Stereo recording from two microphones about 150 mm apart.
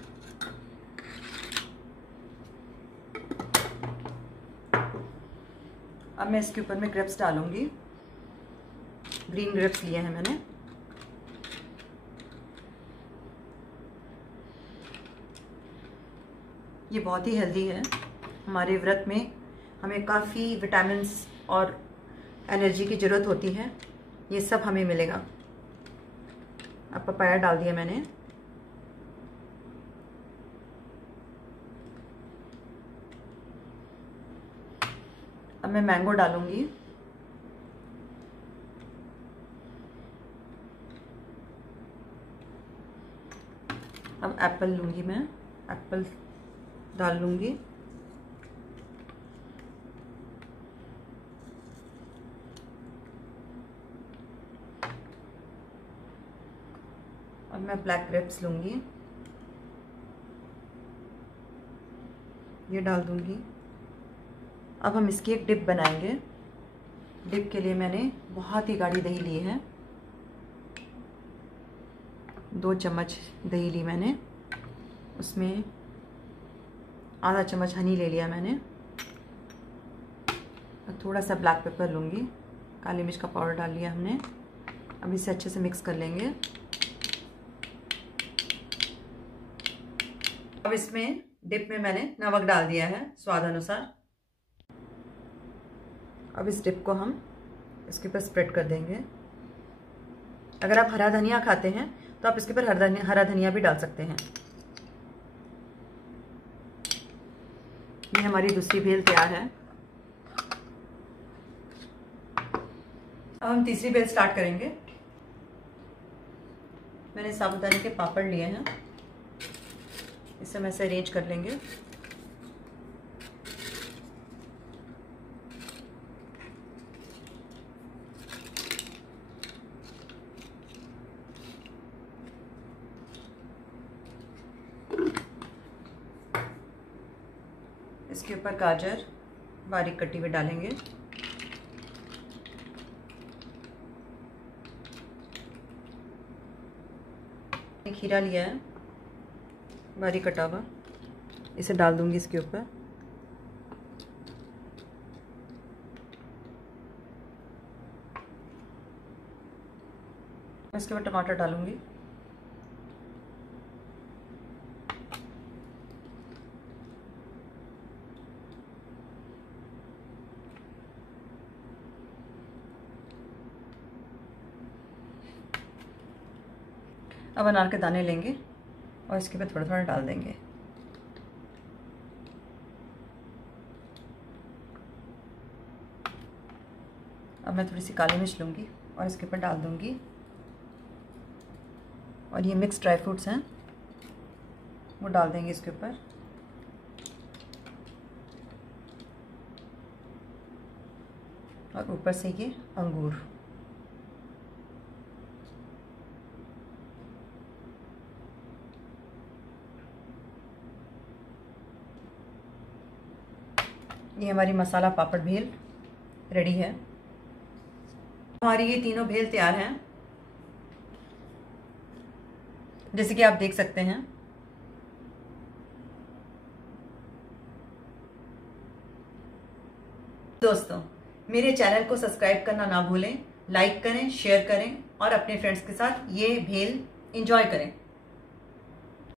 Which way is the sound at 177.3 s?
Centre (ahead or behind).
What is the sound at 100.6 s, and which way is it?
A woman's voice, 10° right (ahead or behind).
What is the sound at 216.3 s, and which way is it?
Speech, 10° right (ahead or behind).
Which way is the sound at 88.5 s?
5° right (ahead or behind).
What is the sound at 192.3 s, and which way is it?
A woman's voice, centre (ahead or behind).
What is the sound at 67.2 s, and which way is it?
A woman's voice, 5° right (ahead or behind).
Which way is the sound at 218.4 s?
5° right (ahead or behind).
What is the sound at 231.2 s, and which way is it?
A woman's voice, centre (ahead or behind).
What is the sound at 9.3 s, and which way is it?
A woman's voice, 5° right (ahead or behind).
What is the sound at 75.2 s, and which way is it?
A woman's voice, 5° right (ahead or behind).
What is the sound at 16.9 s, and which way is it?
A woman's voice, centre (ahead or behind).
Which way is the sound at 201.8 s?
Centre (ahead or behind).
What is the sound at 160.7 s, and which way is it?
A woman's voice, centre (ahead or behind).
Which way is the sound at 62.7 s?
10° right (ahead or behind).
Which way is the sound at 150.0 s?
5° right (ahead or behind).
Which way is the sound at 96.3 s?
10° right (ahead or behind).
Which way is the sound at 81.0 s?
10° right (ahead or behind).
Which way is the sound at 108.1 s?
5° right (ahead or behind).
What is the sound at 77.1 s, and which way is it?
Speech, 5° right (ahead or behind).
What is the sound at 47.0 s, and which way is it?
A woman's voice, 10° right (ahead or behind).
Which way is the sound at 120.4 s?
Centre (ahead or behind).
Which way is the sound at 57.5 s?
5° right (ahead or behind).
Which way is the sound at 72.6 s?
10° right (ahead or behind).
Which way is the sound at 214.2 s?
5° right (ahead or behind).